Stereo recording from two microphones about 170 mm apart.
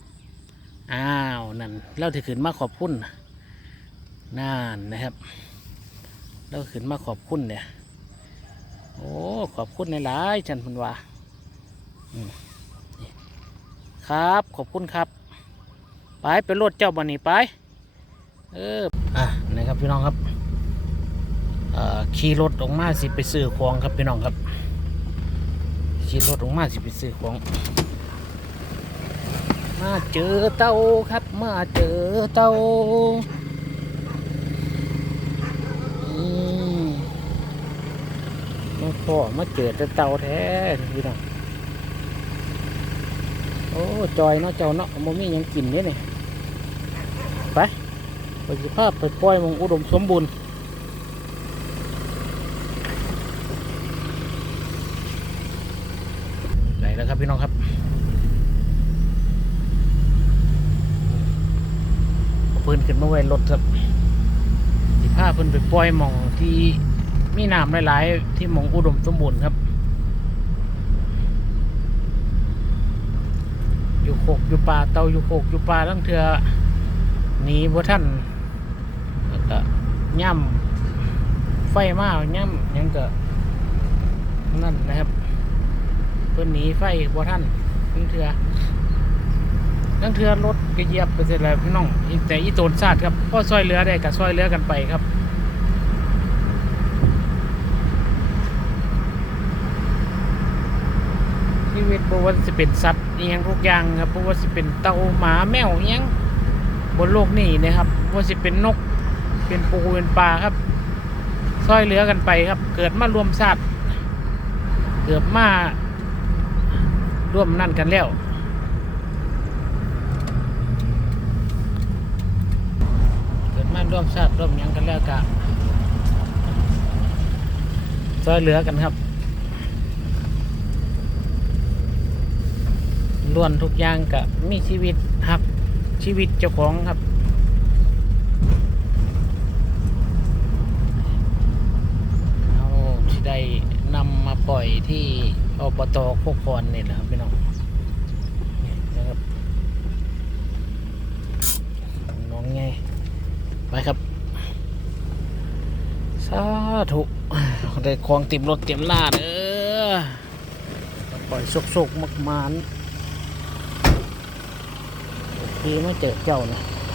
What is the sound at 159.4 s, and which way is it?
Vehicle, 10° left (ahead or behind).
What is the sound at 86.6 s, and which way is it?
Speech, centre (ahead or behind).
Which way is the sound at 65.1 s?
5° left (ahead or behind).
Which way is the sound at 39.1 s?
15° right (ahead or behind).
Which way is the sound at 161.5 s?
20° right (ahead or behind).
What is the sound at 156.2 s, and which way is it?
Speech, 10° right (ahead or behind).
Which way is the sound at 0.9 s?
Centre (ahead or behind).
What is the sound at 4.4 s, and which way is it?
Speech, centre (ahead or behind).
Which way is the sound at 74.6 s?
5° right (ahead or behind).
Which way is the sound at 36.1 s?
35° right (ahead or behind).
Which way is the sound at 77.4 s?
Centre (ahead or behind).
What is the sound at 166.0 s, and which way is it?
Speech, 25° right (ahead or behind).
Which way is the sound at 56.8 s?
5° left (ahead or behind).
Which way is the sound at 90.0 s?
Centre (ahead or behind).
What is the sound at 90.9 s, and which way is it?
Speech, 10° left (ahead or behind).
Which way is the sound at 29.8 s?
10° right (ahead or behind).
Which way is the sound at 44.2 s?
25° right (ahead or behind).